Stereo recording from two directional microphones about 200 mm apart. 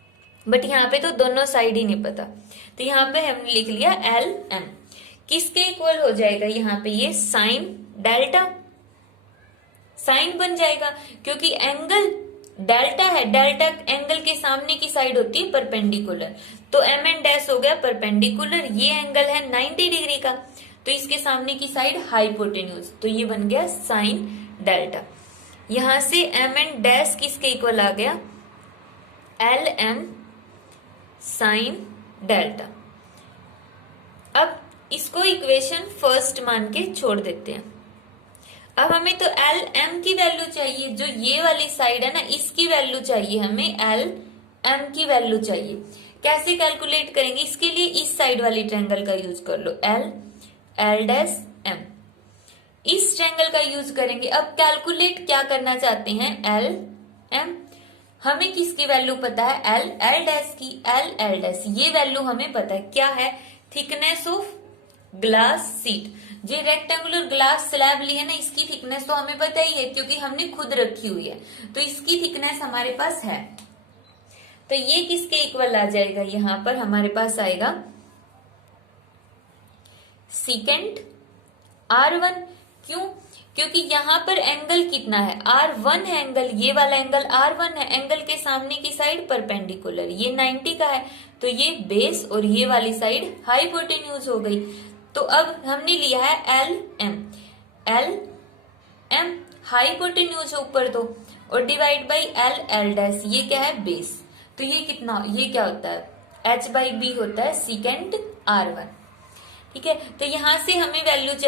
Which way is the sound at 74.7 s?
35° left (ahead or behind).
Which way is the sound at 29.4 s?
40° left (ahead or behind).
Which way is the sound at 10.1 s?
30° left (ahead or behind).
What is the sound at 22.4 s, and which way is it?
A woman's voice, 30° left (ahead or behind).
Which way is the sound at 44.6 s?
25° left (ahead or behind).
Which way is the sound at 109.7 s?
25° left (ahead or behind).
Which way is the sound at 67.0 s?
20° left (ahead or behind).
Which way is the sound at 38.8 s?
35° left (ahead or behind).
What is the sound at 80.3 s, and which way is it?
A woman's voice, 20° left (ahead or behind).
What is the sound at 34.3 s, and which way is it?
A woman's voice, 30° left (ahead or behind).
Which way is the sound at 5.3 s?
40° left (ahead or behind).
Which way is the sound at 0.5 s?
35° left (ahead or behind).